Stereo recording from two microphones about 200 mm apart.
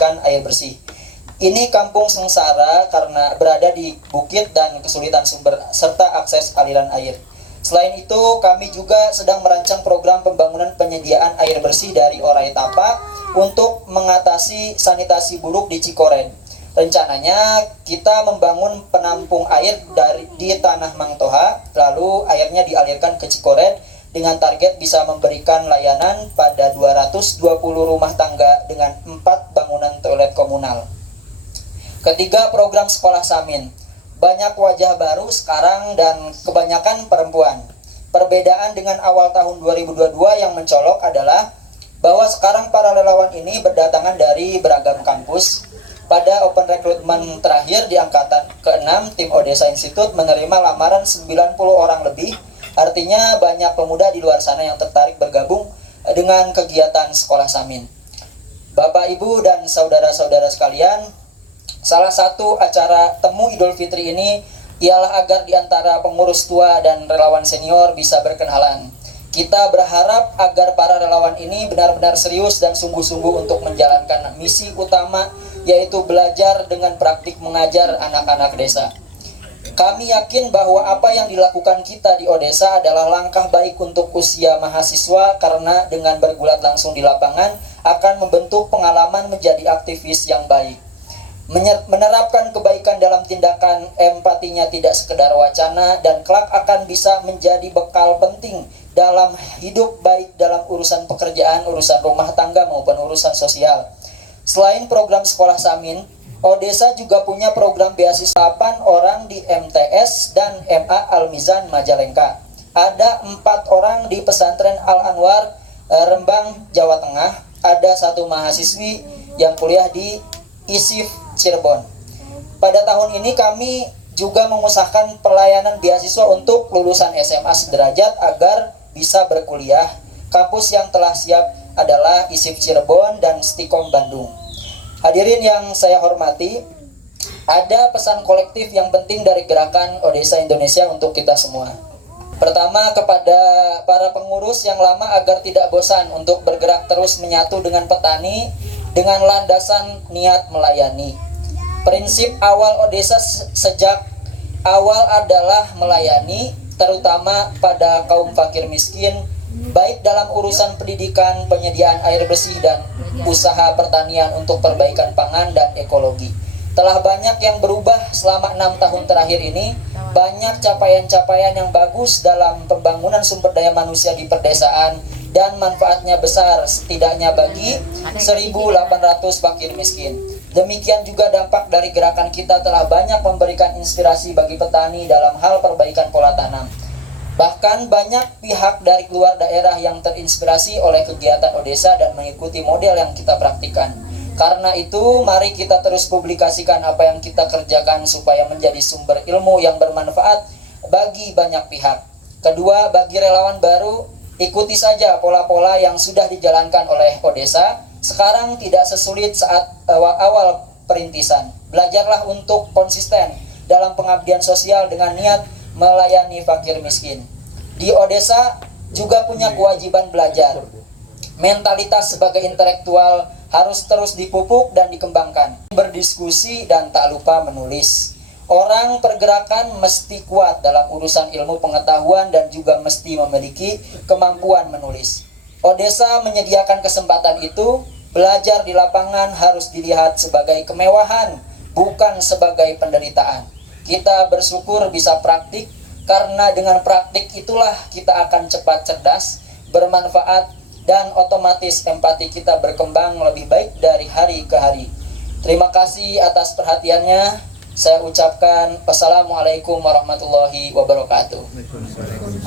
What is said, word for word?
air bersih. Ini kampung sengsara karena berada di bukit dan kesulitan sumber serta akses aliran air. Selain itu, kami juga sedang merancang program pembangunan penyediaan air bersih dari Orai Tapa untuk mengatasi sanitasi buruk di Cikoren. Rencananya kita membangun penampung air dari di Tanah Mangtoha, lalu airnya dialirkan ke Cikoren dengan target bisa memberikan layanan pada dua ratus dua puluh rumah tangga dengan empat bangunan toilet komunal. Ketiga, program sekolah Samin. Banyak wajah baru sekarang dan kebanyakan perempuan. Perbedaan dengan awal tahun dua ribu dua puluh dua yang mencolok adalah bahwa sekarang para relawan ini berdatangan dari beragam kampus. Pada open recruitment terakhir di angkatan keenam, tim Odessa Institute menerima lamaran sembilan puluh orang lebih. Artinya banyak pemuda di luar sana yang tertarik bergabung dengan kegiatan sekolah Samin. Bapak, Ibu, dan saudara-saudara sekalian, salah satu acara Temu Idul Fitri ini ialah agar di antara pengurus tua dan relawan senior bisa berkenalan. Kita berharap agar para relawan ini benar-benar serius dan sungguh-sungguh untuk menjalankan misi utama, yaitu belajar dengan praktik mengajar anak-anak desa. Kami yakin bahwa apa yang dilakukan kita di Odessa adalah langkah baik untuk usia mahasiswa karena dengan bergulat langsung di lapangan akan membentuk pengalaman menjadi aktivis yang baik. Menerapkan kebaikan dalam tindakan, empatinya tidak sekedar wacana, dan kelak akan bisa menjadi bekal penting dalam hidup baik dalam urusan pekerjaan, urusan rumah tangga maupun urusan sosial. Selain program sekolah Samin, Odessa juga punya program beasiswa delapan orang di M T S dan M A Al-Mizan Majalengka. Ada empat orang di pesantren Al-Anwar Rembang, Jawa Tengah. Ada satu mahasiswi yang kuliah di I S I F Cirebon. Pada tahun ini kami juga mengusahakan pelayanan beasiswa untuk lulusan S M A sederajat agar bisa berkuliah. Kampus yang telah siap adalah I S I F Cirebon dan Stikom Bandung. Hadirin yang saya hormati, ada pesan kolektif yang penting dari gerakan Odessa Indonesia untuk kita semua. Pertama, kepada para pengurus yang lama agar tidak bosan untuk bergerak terus menyatu dengan petani dengan landasan niat melayani. Prinsip awal Odessa sejak awal adalah melayani, terutama pada kaum fakir miskin, baik dalam urusan pendidikan, penyediaan air bersih, dan usaha pertanian untuk perbaikan pangan dan ekologi. Telah banyak yang berubah selama enam tahun terakhir ini, banyak capaian-capaian yang bagus dalam pembangunan sumber daya manusia di perdesaan, dan manfaatnya besar setidaknya bagi seribu delapan ratus fakir miskin. Demikian juga dampak dari gerakan kita telah banyak memberikan inspirasi bagi petani dalam hal perbaikan pola tanam. Bahkan banyak pihak dari luar daerah yang terinspirasi oleh kegiatan Odessa dan mengikuti model yang kita praktikkan. Karena itu, mari kita terus publikasikan apa yang kita kerjakan supaya menjadi sumber ilmu yang bermanfaat bagi banyak pihak. Kedua, bagi relawan baru, ikuti saja pola-pola yang sudah dijalankan oleh Odessa. Sekarang tidak sesulit saat awal perintisan. Belajarlah untuk konsisten dalam pengabdian sosial dengan niat melayani fakir miskin. Di Odessa juga punya kewajiban belajar. Mentalitas sebagai intelektual harus terus dipupuk dan dikembangkan. Berdiskusi dan tak lupa menulis. Orang pergerakan mesti kuat dalam urusan ilmu pengetahuan dan juga mesti memiliki kemampuan menulis. Odessa menyediakan kesempatan itu. Belajar di lapangan harus dilihat sebagai kemewahan, bukan sebagai penderitaan. Kita bersyukur bisa praktik, karena dengan praktik itulah kita akan cepat cerdas, bermanfaat, dan otomatis empati kita berkembang lebih baik dari hari ke hari. Terima kasih atas perhatiannya. Saya ucapkan wassalamualaikum warahmatullahi wabarakatuh.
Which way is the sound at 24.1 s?
30° right (ahead or behind).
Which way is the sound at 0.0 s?
30° right (ahead or behind).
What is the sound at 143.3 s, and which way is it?
Speech, 30° right (ahead or behind).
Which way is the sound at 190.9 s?
30° right (ahead or behind).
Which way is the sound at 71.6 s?
30° right (ahead or behind).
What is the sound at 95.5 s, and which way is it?
Speech, 30° right (ahead or behind).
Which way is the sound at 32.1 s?
30° right (ahead or behind).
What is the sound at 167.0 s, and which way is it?
Speech, 30° right (ahead or behind).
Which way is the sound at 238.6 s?
30° right (ahead or behind).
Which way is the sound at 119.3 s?
30° right (ahead or behind).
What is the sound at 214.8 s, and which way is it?
A woman's voice, 30° right (ahead or behind).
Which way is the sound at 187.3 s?
30° right (ahead or behind).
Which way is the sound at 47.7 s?
30° right (ahead or behind).